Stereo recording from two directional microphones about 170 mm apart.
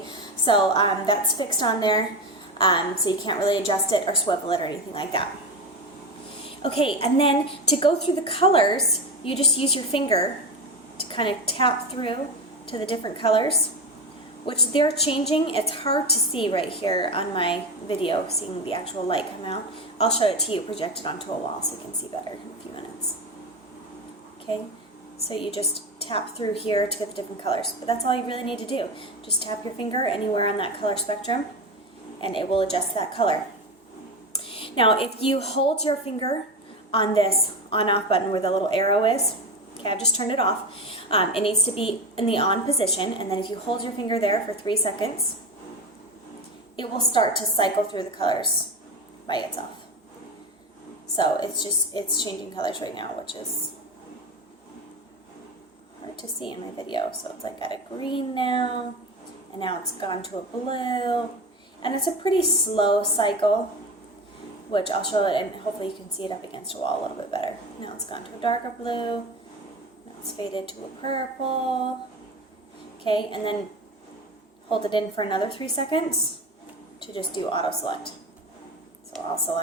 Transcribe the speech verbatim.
So um, that's fixed on there, um, so you can't really adjust it or swivel it or anything like that. Okay, and then to go through the colors, you just use your finger to kind of tap through to the different colors, which they're changing. It's hard to see right here on my video, seeing the actual light come out. I'll show it to you projected onto a wall so you can see better in a few minutes. Okay, so you just tap through here to get the different colors, but that's all you really need to do. Just tap your finger anywhere on that color spectrum and it will adjust that color. Now if you hold your finger on this on-off button where the little arrow is, okay, I've just turned it off, um, it needs to be in the on position, and then if you hold your finger there for three seconds, it will start to cycle through the colors by itself. So it's just, it's changing colors right now, which is hard to see in my video. So it's like got a green now, and now it's gone to a blue, and it's a pretty slow cycle, which I'll show it, and hopefully you can see it up against a wall a little bit better. Now it's gone to a darker blue, now it's faded to a purple. Okay, and then hold it in for another three seconds to just do auto select. So I'll select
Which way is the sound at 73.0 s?
30° left (ahead or behind).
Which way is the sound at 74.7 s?
30° left (ahead or behind).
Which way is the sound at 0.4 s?
30° left (ahead or behind).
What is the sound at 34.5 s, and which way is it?
A woman's voice, 30° left (ahead or behind).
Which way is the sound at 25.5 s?
35° left (ahead or behind).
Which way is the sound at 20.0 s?
35° left (ahead or behind).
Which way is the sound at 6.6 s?
35° left (ahead or behind).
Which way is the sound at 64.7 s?
30° left (ahead or behind).